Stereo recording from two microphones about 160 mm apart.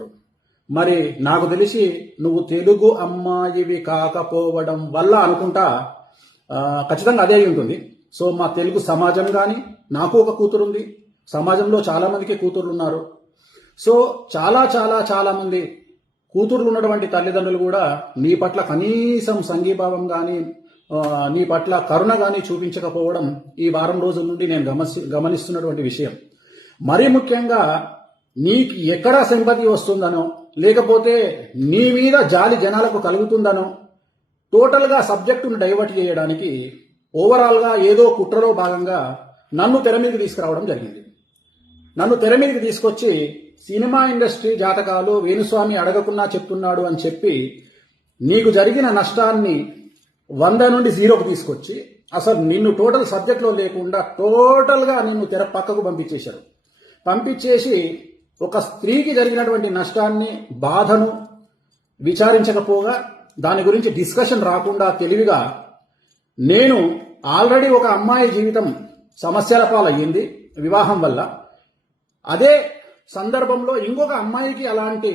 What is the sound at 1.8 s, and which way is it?
A man's voice, 20° left (ahead or behind).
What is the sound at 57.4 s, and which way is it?
Speech, 25° left (ahead or behind).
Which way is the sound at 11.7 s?
20° left (ahead or behind).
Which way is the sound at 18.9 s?
25° left (ahead or behind).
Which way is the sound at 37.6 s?
25° left (ahead or behind).